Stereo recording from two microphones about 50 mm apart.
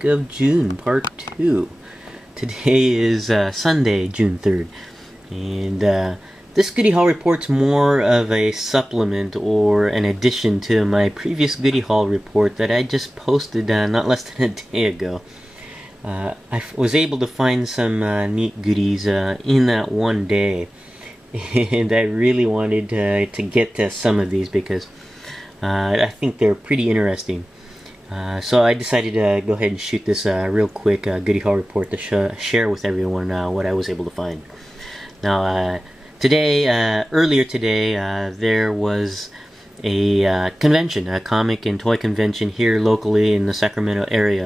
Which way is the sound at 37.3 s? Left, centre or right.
Centre.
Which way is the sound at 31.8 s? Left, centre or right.
Right.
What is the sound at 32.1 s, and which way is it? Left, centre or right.
Speech, centre.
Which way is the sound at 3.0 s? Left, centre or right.
Centre.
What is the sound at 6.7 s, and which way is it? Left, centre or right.
Speech, right.